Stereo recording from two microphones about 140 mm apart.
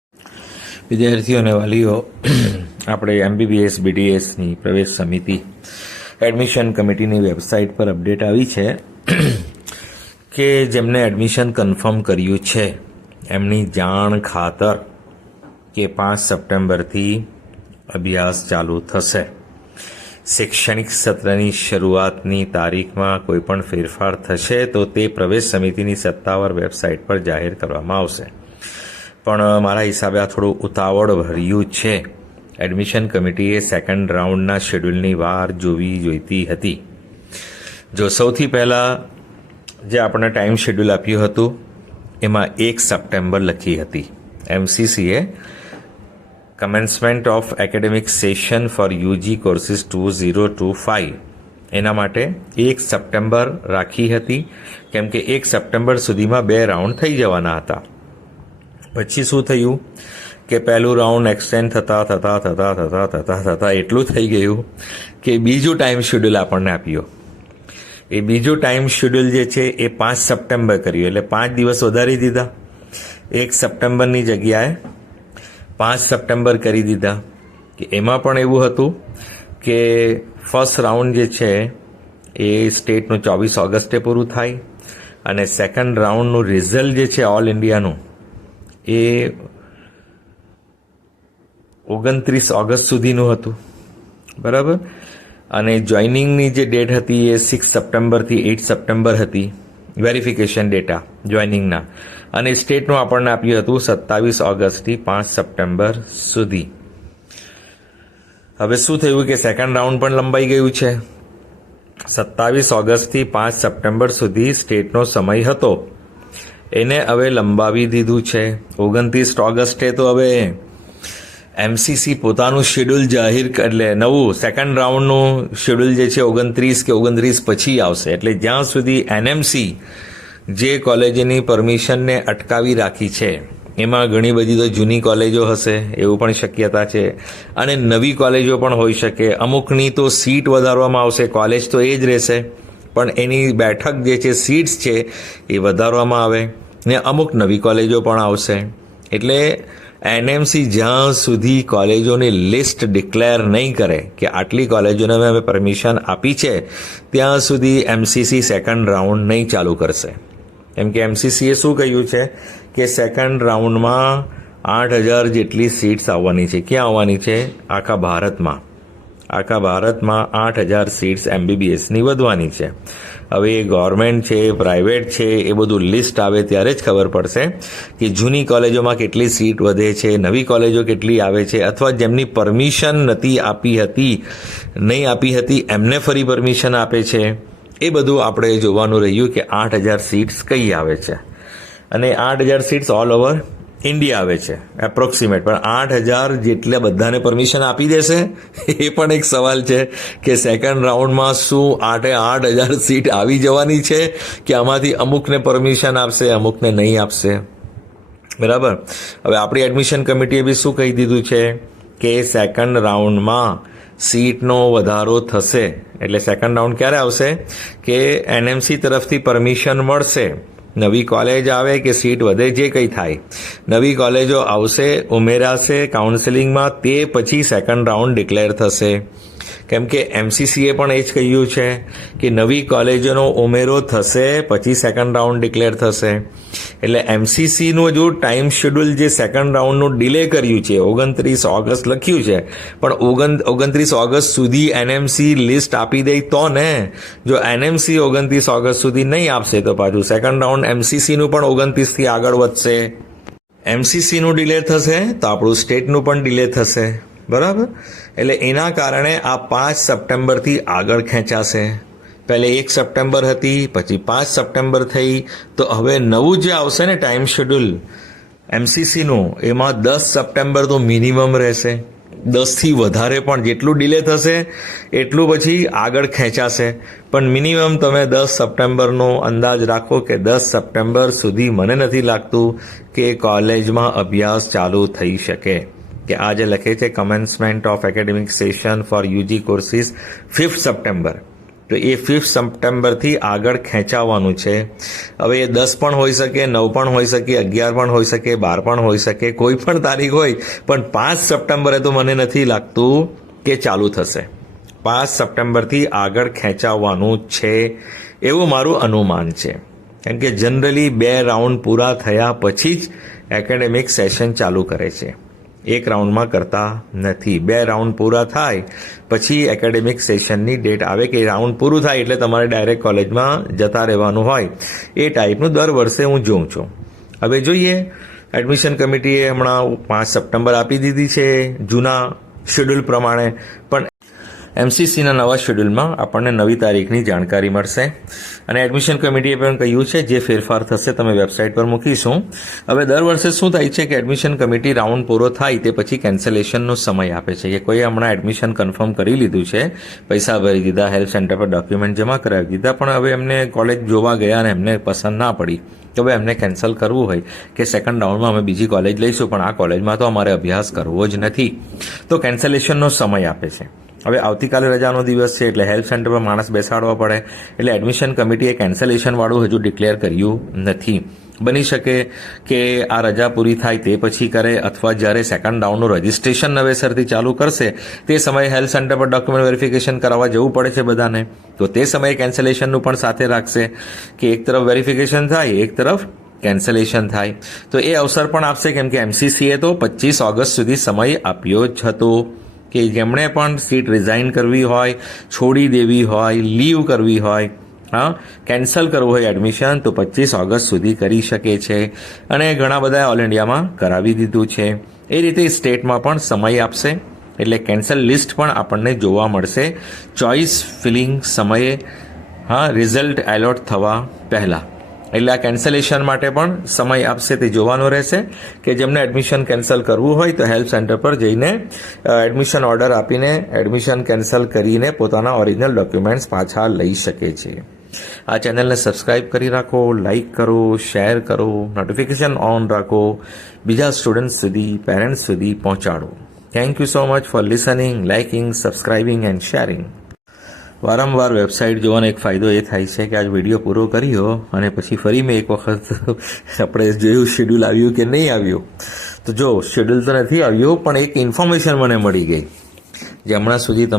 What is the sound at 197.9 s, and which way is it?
A man's voice, 5° left (ahead or behind).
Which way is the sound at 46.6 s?
10° left (ahead or behind).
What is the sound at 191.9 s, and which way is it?
Speech, 15° left (ahead or behind).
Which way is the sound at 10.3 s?
10° left (ahead or behind).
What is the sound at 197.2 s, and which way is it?
Speech, 40° left (ahead or behind).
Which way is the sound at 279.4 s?
15° left (ahead or behind).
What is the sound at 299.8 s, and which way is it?
Speech, 20° left (ahead or behind).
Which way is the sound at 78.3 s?
5° left (ahead or behind).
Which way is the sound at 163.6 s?
5° left (ahead or behind).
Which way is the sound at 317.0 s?
Centre (ahead or behind).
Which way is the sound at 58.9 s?
25° left (ahead or behind).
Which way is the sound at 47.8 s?
10° left (ahead or behind).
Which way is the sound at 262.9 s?
25° left (ahead or behind).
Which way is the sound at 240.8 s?
25° left (ahead or behind).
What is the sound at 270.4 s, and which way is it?
A man's voice, centre (ahead or behind).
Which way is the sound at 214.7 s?
10° left (ahead or behind).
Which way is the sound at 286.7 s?
15° left (ahead or behind).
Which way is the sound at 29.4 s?
10° left (ahead or behind).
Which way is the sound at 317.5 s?
15° left (ahead or behind).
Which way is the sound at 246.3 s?
5° right (ahead or behind).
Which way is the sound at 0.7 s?
Centre (ahead or behind).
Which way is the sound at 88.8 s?
10° left (ahead or behind).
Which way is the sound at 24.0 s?
15° left (ahead or behind).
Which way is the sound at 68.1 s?
10° left (ahead or behind).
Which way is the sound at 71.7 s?
15° left (ahead or behind).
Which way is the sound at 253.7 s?
Centre (ahead or behind).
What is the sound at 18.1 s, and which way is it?
Speech, 30° left (ahead or behind).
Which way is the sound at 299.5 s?
5° left (ahead or behind).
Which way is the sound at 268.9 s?
15° left (ahead or behind).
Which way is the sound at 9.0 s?
Centre (ahead or behind).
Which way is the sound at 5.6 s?
Centre (ahead or behind).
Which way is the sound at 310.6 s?
15° left (ahead or behind).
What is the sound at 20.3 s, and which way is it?
Speech, 20° left (ahead or behind).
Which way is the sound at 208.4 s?
Centre (ahead or behind).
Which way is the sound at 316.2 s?
15° left (ahead or behind).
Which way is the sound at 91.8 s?
10° left (ahead or behind).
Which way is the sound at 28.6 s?
15° left (ahead or behind).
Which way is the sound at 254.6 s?
20° left (ahead or behind).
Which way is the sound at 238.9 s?
20° left (ahead or behind).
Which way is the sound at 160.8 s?
5° left (ahead or behind).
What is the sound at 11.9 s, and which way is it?
Speech, 5° left (ahead or behind).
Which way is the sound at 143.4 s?
Centre (ahead or behind).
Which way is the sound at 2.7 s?
10° left (ahead or behind).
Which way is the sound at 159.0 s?
20° right (ahead or behind).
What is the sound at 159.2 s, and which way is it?
Speech, 10° right (ahead or behind).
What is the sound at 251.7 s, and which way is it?
Speech, 10° left (ahead or behind).